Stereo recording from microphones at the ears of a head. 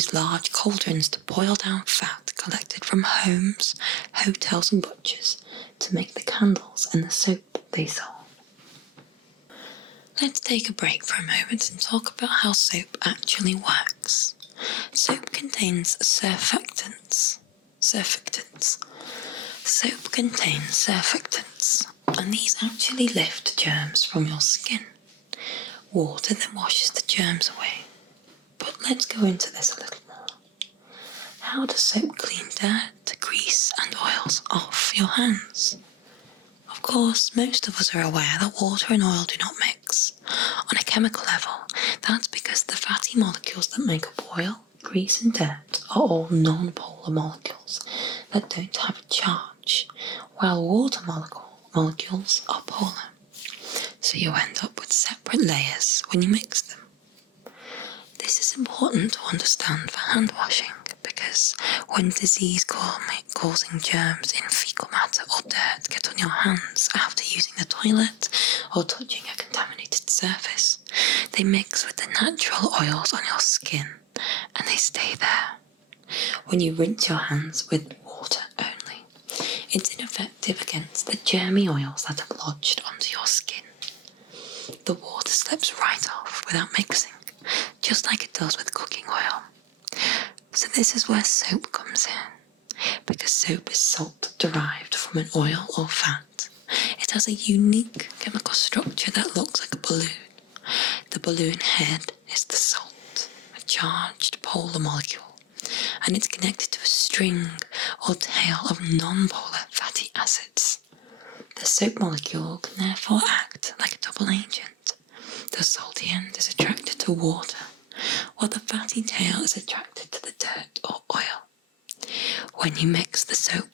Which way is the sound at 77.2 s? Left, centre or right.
Centre.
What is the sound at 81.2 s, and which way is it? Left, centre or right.
Speech, centre.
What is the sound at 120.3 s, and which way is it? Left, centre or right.
Whispering, left.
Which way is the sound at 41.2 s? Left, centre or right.
Left.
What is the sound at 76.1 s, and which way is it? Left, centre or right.
Whispering, right.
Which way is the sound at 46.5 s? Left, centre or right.
Right.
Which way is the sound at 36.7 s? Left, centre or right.
Left.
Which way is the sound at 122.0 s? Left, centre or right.
Left.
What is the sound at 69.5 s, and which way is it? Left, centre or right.
Speech, right.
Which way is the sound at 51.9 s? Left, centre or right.
Right.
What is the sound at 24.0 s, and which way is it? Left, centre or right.
Speech, right.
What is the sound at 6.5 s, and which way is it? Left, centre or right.
Speech, right.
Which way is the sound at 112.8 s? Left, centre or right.
Right.